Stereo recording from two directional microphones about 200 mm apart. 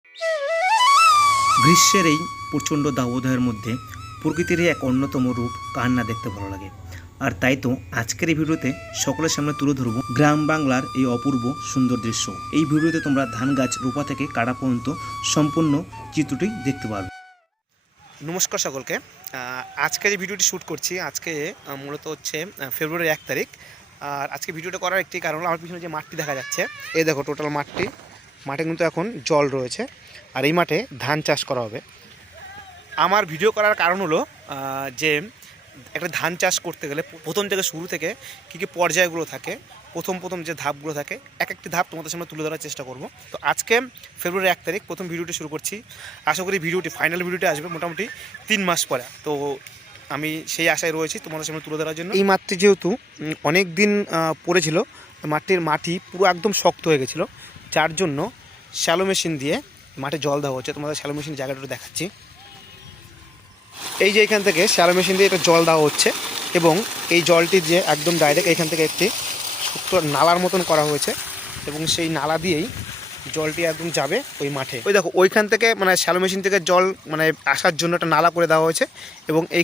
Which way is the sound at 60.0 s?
5° right (ahead or behind).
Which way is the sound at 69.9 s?
5° left (ahead or behind).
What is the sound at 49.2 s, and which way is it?
Speech, 20° right (ahead or behind).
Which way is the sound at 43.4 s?
Centre (ahead or behind).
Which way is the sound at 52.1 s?
20° right (ahead or behind).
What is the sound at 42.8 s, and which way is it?
Speech, 15° right (ahead or behind).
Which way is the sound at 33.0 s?
5° right (ahead or behind).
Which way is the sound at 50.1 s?
Centre (ahead or behind).